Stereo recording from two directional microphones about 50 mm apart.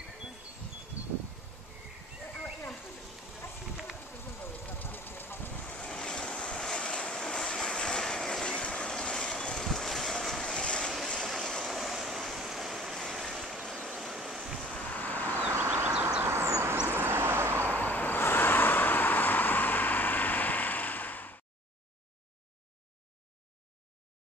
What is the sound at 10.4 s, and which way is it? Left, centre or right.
Vehicle, left.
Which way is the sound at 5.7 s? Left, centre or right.
Centre.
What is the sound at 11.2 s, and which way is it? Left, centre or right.
Waves, centre.